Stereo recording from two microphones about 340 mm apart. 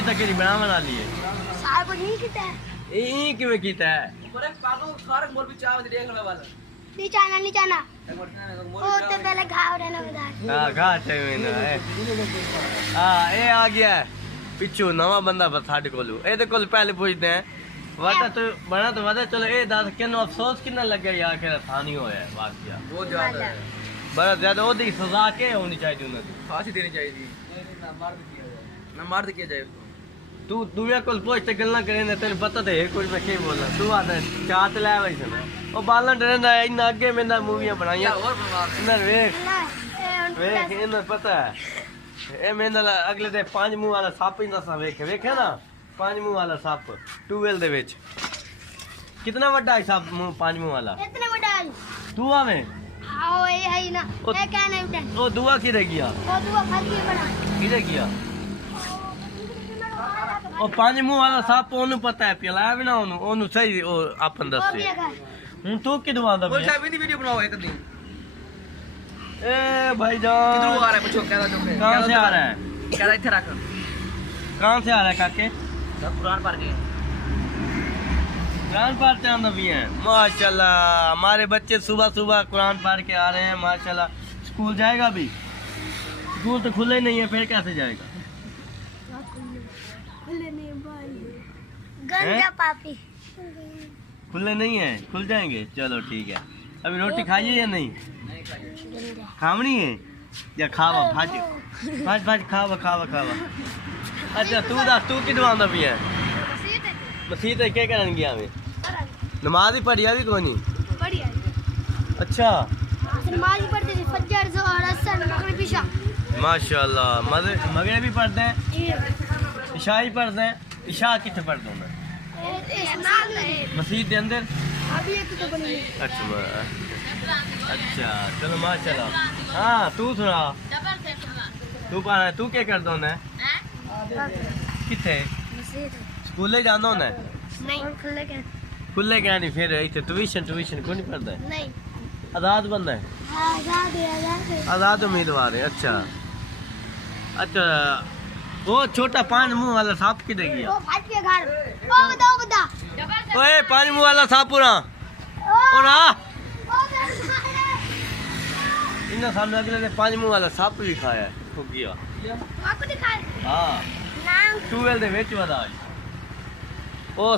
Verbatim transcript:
ਤੇਰੀ ਬਣਾ ਬਣਾ ਲਈਏ ਸਾਹਿਬ ਨਹੀਂ ਕੀਤਾ ਇਹ ਕਿਵੇਂ ਕੀਤਾ ਪਰ ਇੱਕ ਪਾਗਲ ਖਾਰਕ ਮੋਰ ਵੀ ਚਾਹ ਦੇ ਦੇਖ ਲੈ ਵਾਲਾ ਨਹੀਂ ਚਾਹਨਾ ਨਹੀਂ ਚਾਹਨਾ ਉਹ ਤੇ ਪਹਿਲੇ ਘਾਵ ਰਹਿਣਾ ਬਤਾ ਹਾਂ ਘਾਹ ਤੇ ਨਾ ਹਾਂ ਇਹ ਆ ਗਿਆ ਪਿੱਛੋਂ ਨਵਾਂ ਬੰਦਾ ਸਾਡੇ ਕੋਲ ਇਹਦੇ ਕੋਲ ਪਹਿਲੇ ਪੁੱਛਦੇ ਆ वादा तो बना तो वादा चलो ए दास केनो अफसोस कितना लग गया यार के आसानी होया वाकया बहुत ज्यादा है बड़ा ज्यादा ओदी सजा के होनी चाहिए उन्हें फांसी देनी चाहिए ना मार दिया जाए ना मार दिया जाए तू दुनिया को पोस्ट गल्ला करे ने तेरे पता ते कोई मैं के बोलना तू आदा चात ले वैसे ना ओ बालन डरना इना आगे में ना मूवियां बनाईया और बनवा ना देख देख इन्हें पता है ए मैंने अगले दे पांच मुंह वाला सांप ही ना सा देखे देखे ना पांच मुंह वाला सांप ट्यूबवेल दे विच कितना बड़ा है सांप मुंह पांच मुंह वाला इतना बड़ा है दुआ में हां ये है ना ये क्या नहीं उठा ओ दुआ किधर गया ओ दुआ खाली बना किधर गया ओ पांच मुंह वाला सांप ओनु पता है पिलाया भी ना ओनु ओनु सही ओ अपन दस से हूं तू की दुआ दा बोल साहब दी वीडियो बनाओ एक दिन ए भाईजान किधर आ रहा है पूछो क्या जो कहां से आ रहा है क्या इधर रख कहां से आ रहा है काके सब कुरान पढ़ के कुरान पढ़ते हैं नबी हैं माशाल्लाह हमारे बच्चे सुबह सुबह कुरान पढ़ के आ रहे हैं माशाल्लाह स्कूल जाएगा अभी स्कूल तो खुले नहीं है फिर कैसे जाएगा खुले नहीं भाई गंजा पापी खुले नहीं है खुल जाएंगे चलो ठीक है अभी रोटी खाइए या नहीं खावनी है या खावा भाज भाज भाज खावा खावा खावा अच्छा तू दस तू की दुआंदा भी है मसीह ते क्या करन गया मैं नमाज ही पढ़ी अभी कोनी पढ़ी अच्छा नमाज ही पढ़ते थे फजर जोहर असर मगरिब इशा माशाल्लाह मगरिब भी पढ़ते हैं इशा ही पढ़ते हैं इशा किथे पढ़ते हो मसीह के अंदर अभी एक तो बनी अच्छा अच्छा चलो माशाल्लाह हां तू सुना तू पढ़ा तू क्या करदा है किथे स्कूले जाना होना नहीं खुले के खुले के नहीं फिर इथे ट्यूशन ट्यूशन को नहीं पढ़ता है नहीं आजाद बंदा है हां आजाद है आजाद है आजाद उम्मीदवार है अच्छा अच्छा वो छोटा पांच मुंह वाला सांप किधर गया वो भाग के घर ओ बता बता ओए पांच मुंह वाला सांप पूरा और आ इन्ना सामने अगले ने पांच मुंह वाला सांप भी खाया है हो गया आपको दिखाया हां ट्यूबवेल दे विच वदा ओ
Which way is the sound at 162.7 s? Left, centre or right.
Centre.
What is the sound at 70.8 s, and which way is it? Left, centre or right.
A man's voice, centre.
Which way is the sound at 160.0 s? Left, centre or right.
Centre.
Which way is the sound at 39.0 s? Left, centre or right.
Left.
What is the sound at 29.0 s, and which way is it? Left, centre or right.
A man's voice, centre.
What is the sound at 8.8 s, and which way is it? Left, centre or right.
A child's voice, centre.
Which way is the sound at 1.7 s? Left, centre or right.
Centre.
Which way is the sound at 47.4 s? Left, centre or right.
Centre.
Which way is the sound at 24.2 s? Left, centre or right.
Centre.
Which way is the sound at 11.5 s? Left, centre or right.
Left.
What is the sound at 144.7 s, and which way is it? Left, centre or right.
Speech, centre.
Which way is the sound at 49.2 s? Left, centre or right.
Centre.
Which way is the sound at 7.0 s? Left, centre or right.
Centre.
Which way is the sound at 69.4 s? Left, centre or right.
Centre.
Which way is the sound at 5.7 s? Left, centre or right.
Right.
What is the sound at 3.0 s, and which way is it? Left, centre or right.
Speech, centre.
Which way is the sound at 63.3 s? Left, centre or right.
Centre.